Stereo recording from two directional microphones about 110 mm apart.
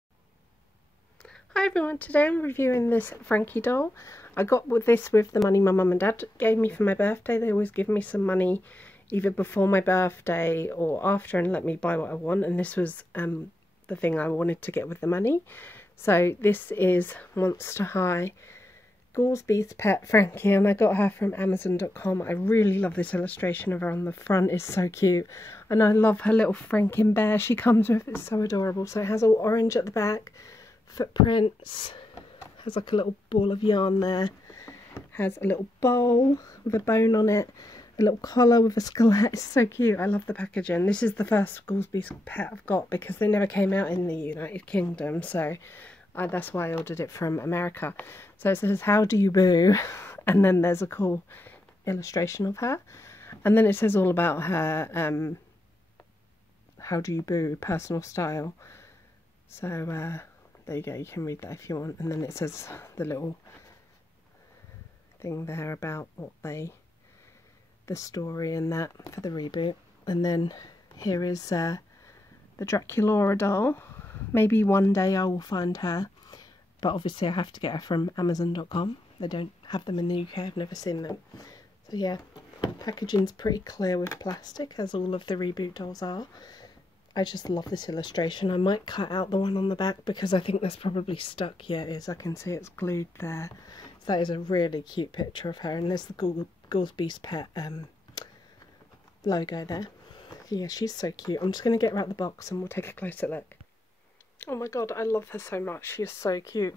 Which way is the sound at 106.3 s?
35° left (ahead or behind).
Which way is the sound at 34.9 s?
20° left (ahead or behind).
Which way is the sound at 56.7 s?
30° left (ahead or behind).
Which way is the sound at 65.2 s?
25° left (ahead or behind).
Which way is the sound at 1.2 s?
5° left (ahead or behind).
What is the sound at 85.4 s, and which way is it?
Speech, 40° left (ahead or behind).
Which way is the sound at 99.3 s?
35° left (ahead or behind).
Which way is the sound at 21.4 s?
20° left (ahead or behind).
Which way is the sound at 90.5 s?
60° left (ahead or behind).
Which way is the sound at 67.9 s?
30° left (ahead or behind).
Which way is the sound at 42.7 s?
20° left (ahead or behind).